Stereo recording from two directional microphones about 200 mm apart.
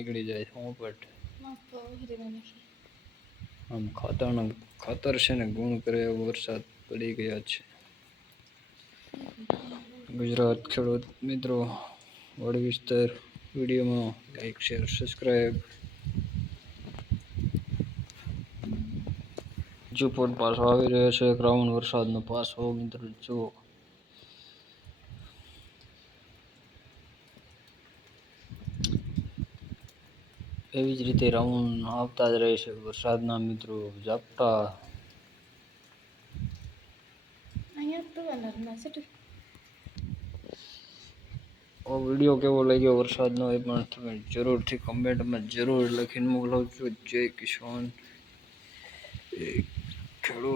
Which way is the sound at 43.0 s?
15° right (ahead or behind).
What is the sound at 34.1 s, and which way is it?
Speech, 20° right (ahead or behind).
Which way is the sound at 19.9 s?
5° right (ahead or behind).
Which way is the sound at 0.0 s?
Centre (ahead or behind).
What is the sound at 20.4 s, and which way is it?
Speech, 20° right (ahead or behind).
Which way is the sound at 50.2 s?
15° left (ahead or behind).